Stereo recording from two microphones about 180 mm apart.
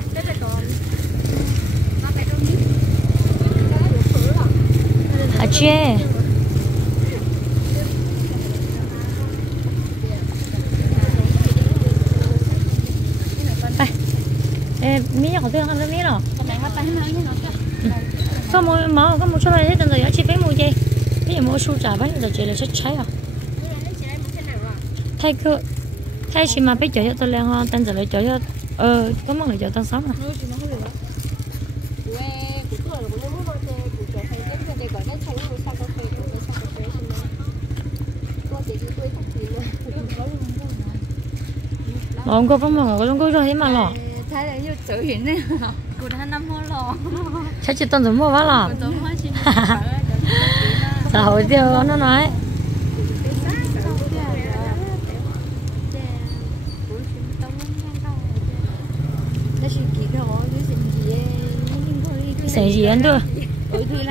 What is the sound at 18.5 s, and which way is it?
Speech, 35° right (ahead or behind).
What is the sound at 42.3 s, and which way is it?
A woman's voice, 35° right (ahead or behind).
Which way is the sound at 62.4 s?
35° right (ahead or behind).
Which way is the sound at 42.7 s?
40° right (ahead or behind).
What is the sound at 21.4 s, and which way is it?
A woman's voice, 35° right (ahead or behind).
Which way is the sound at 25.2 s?
35° right (ahead or behind).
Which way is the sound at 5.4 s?
5° right (ahead or behind).